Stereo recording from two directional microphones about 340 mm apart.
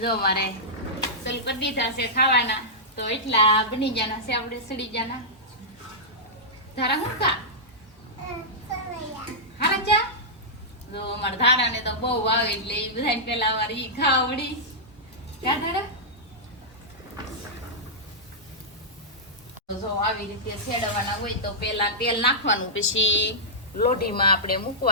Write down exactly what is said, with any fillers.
જો મારે સલ કરી દીધા છે ખાવાના તો એટલા બની જાના છે આપણે સડી જાના ધારા હું કા હારા ચા જો અમારા ધારાને તો બહુ ભાવે એટલે એ બધાને પેલા અમારે ઈ ખાવા પડી ક્યાં ધારા જો આવી રીતે સેડવાના હોય તો પેલા તેલ નાખવાનું પછી લોઢીમાં આપણે મૂકવા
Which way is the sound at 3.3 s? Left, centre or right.
Centre.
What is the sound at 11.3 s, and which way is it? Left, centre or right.
A woman's voice, left.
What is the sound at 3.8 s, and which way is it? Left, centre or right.
A woman's voice, left.